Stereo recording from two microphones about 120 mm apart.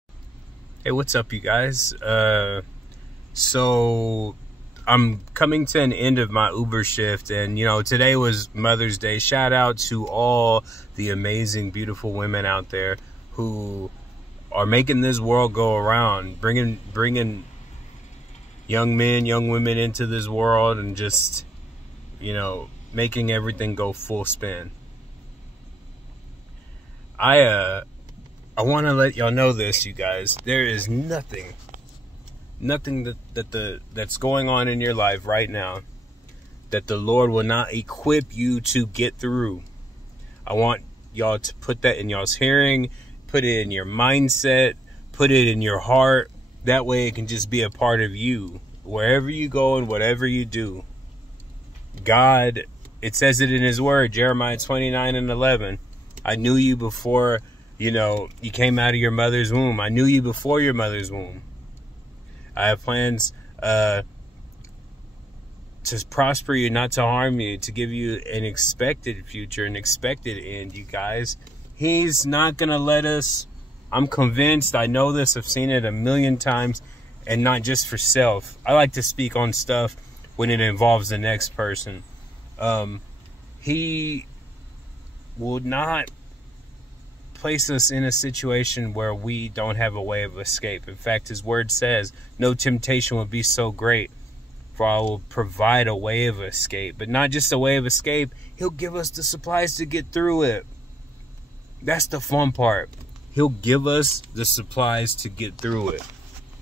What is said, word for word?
Hey, what's up, you guys? Uh, so I'm coming to an end of my Uber shift, and you know, today was Mother's Day. Shout out to all the amazing, beautiful women out there who are making this world go around, bringing bringing young men, young women into this world, and just, you know, making everything go full spin. I uh I want to let y'all know this, you guys. There is nothing nothing that, that the that's going on in your life right now that the Lord will not equip you to get through. I want y'all to put that in y'all's hearing, put it in your mindset, put it in your heart. That way it can just be a part of you. Wherever you go and whatever you do, God, it says it in his word, Jeremiah twenty-nine and eleven. I knew you before, you know, you came out of your mother's womb. I knew you before your mother's womb. I have plans uh, to prosper you, not to harm you, to give you an expected future, an expected end, you guys. He's not going to let us. I'm convinced. I know this. I've seen it a million times, and not just for self. I like to speak on stuff when it involves the next person. Um, he will not place us in a situation where we don't have a way of escape. In fact, his word says, no temptation will be so great, for I will provide a way of escape. But not just a way of escape, he'll give us the supplies to get through it. That's the fun part. He'll give us the supplies to get through it.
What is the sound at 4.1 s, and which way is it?
Speech, 5° left (ahead or behind).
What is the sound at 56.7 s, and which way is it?
Speech, 30° left (ahead or behind).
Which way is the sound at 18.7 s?
20° left (ahead or behind).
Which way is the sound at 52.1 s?
20° left (ahead or behind).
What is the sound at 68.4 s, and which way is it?
Speech, 15° left (ahead or behind).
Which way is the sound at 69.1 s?
5° left (ahead or behind).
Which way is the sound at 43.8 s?
20° left (ahead or behind).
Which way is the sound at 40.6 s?
15° left (ahead or behind).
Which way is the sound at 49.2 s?
20° left (ahead or behind).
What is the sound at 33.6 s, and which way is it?
Speech, 20° left (ahead or behind).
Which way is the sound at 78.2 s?
10° left (ahead or behind).